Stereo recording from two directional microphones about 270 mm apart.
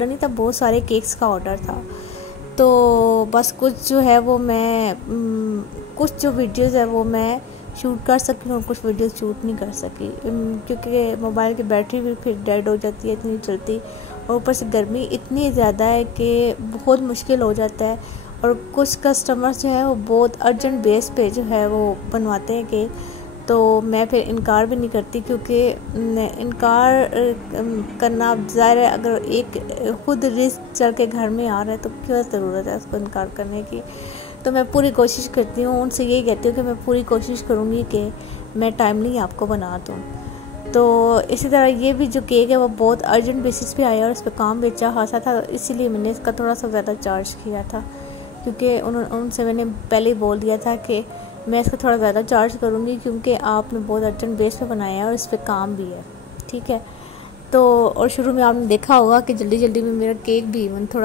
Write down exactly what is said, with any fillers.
नहीं था, बहुत सारे केक्स का ऑर्डर था। तो बस कुछ जो है वो मैं कुछ जो वीडियोस है वो मैं शूट कर सकी हूँ, कुछ वीडियोस शूट नहीं कर सकी क्योंकि मोबाइल की बैटरी भी फिर डेड हो जाती है इतनी जल्दी, और ऊपर से गर्मी इतनी ज़्यादा है कि बहुत मुश्किल हो जाता है। और कुछ कस्टमर्स जो है वो बहुत अर्जेंट बेस पे जो है वो बनवाते हैं केक, तो मैं फिर इनकार भी नहीं करती क्योंकि इनकार करना ज़ाहिर है, अगर एक खुद रिस्क चल के घर में आ रहा है तो क्या ज़रूरत है उसको इनकार करने की। तो मैं पूरी कोशिश करती हूँ, उनसे यही कहती हूँ कि मैं पूरी कोशिश करूँगी कि मैं टाइमली आपको बना दूँ। तो इसी तरह ये भी जो केक है वो बहुत अर्जेंट बेसिस पे आया और इस पर काम भी अच्छा खासा था, इसीलिए मैंने इसका थोड़ा सा ज़्यादा चार्ज किया था क्योंकि उन उनसे मैंने पहले ही बोल दिया था कि मैं इसका थोड़ा ज़्यादा चार्ज करूँगी क्योंकि आपने बहुत अर्जेंट बेस पे बनाया है और इस पर काम भी है, ठीक है। तो और शुरू में आपने देखा होगा कि जल्दी जल्दी में मेरा केक भी थोड़ा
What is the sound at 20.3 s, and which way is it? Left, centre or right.
A woman's voice, left.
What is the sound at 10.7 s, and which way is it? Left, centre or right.
Speech, left.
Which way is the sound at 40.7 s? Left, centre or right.
Left.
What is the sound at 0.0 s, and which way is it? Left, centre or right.
Speech, left.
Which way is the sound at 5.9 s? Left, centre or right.
Left.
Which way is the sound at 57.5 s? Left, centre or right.
Left.